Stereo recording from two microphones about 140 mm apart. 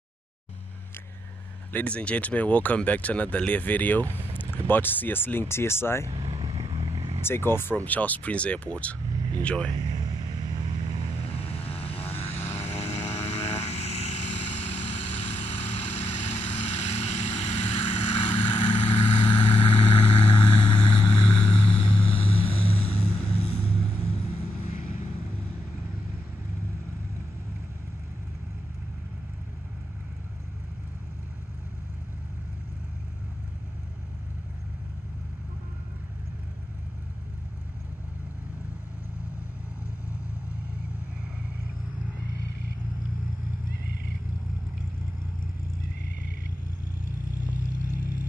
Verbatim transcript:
Ladies and gentlemen, welcome back to another Lear video. We're about to see a Sling T S I take off from Charles Prince Airport. Enjoy.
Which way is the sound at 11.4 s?
45° left (ahead or behind).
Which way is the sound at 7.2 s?
15° left (ahead or behind).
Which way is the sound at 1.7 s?
10° left (ahead or behind).